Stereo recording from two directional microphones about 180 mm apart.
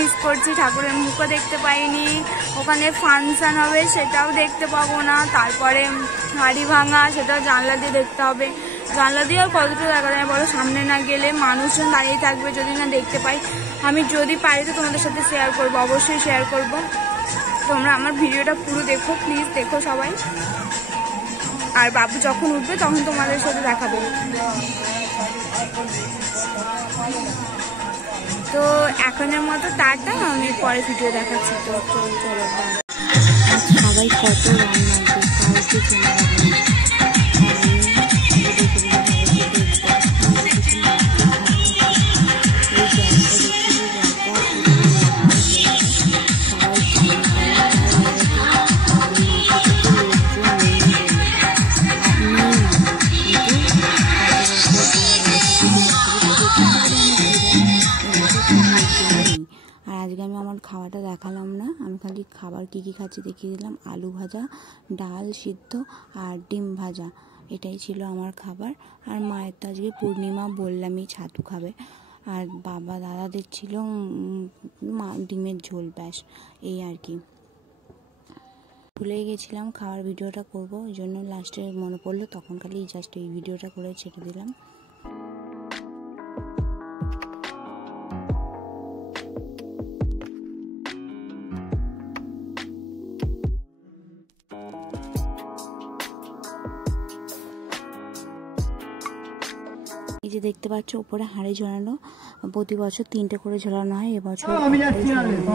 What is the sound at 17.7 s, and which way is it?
A woman's voice, 10° left (ahead or behind).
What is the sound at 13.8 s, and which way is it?
A woman's voice, 10° left (ahead or behind).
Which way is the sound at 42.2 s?
35° right (ahead or behind).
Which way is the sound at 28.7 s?
10° left (ahead or behind).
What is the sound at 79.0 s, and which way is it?
Speech, 40° right (ahead or behind).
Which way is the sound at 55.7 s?
20° right (ahead or behind).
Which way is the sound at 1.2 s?
10° left (ahead or behind).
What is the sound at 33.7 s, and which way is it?
Music, 20° right (ahead or behind).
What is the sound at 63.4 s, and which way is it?
A woman's voice, 25° right (ahead or behind).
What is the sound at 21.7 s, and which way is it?
A woman's voice, 10° left (ahead or behind).